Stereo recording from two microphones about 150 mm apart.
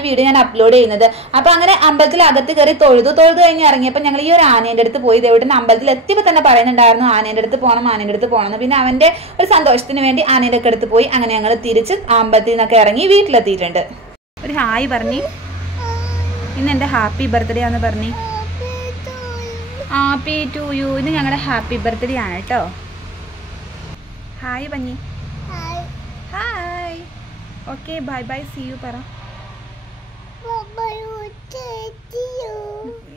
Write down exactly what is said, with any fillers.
Video ഞാൻ upload ചെയ്യുന്നത്. അപ്പൊ അങ്ങനെ അമ്പലത്തിൽ അകത്ത് കയറി തൊഴുതു തൊഴുതു കഴിഞ്ഞ് ഇറങ്ങിയപ്പോൾ ഞങ്ങൾ ഈ ഒരു ആനേന്റെ അടുത്ത് പോയി. ദേവേട്ടൻ അമ്പലത്തിൽ എത്തിയപ്പോൾ തന്നെ പറയുന്നുണ്ടായിരുന്നു ആനേന്റെ അടുത്ത് പോകണം ആനേന്റെ അടുത്ത് പോകണം. പിന്നെ അവന്റെ ഒരു സന്തോഷത്തിന് വേണ്ടി ആനേന്റെ ഒക്കെ അടുത്ത് പോയി. അങ്ങനെ ഞങ്ങൾ തിരിച്ച് അമ്പലത്തിൽ നിന്നൊക്കെ ഇറങ്ങി വീട്ടിലെത്തിയിട്ടുണ്ട്. ഒരു ഹായ് പറഞ്ഞി. ഇന്ന് എന്റെ ഹാപ്പി ബർത്ത്ഡേ ആണെന്ന് പറഞ്ഞി. Happy to you. ഇന്ന് ഞങ്ങളുടെ ഹാപ്പി ബർത്ത്ഡേ ആണ് കേട്ടോ. ഹായ് പഞ്ഞി. Hi. Okay bye bye see you പറ.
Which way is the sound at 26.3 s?
10° left (ahead or behind).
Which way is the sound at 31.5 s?
25° left (ahead or behind).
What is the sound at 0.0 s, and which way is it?
A woman's voice, 40° right (ahead or behind).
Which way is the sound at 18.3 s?
20° left (ahead or behind).